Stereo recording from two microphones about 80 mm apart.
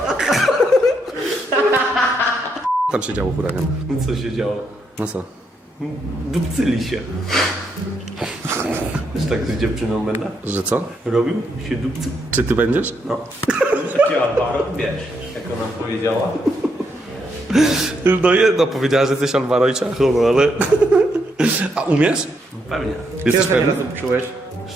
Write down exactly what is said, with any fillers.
Co tam się działo, huragan? Co się działo? No co? Dupcyli się. Wiesz tak z dziewczyną będę? Że co? Robił się dupcy. Czy ty będziesz? No. Takie Alvaro, wiesz, jak ona powiedziała. No jedno, powiedziała, że jesteś Alvaro i Ciacho, no ale... A umiesz? No pewnie. Jesteś pewny? Kiedy razu uczyłeś?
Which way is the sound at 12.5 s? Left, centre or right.
Right.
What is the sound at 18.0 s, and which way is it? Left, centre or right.
A man's voice, centre.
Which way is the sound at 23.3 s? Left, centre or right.
Centre.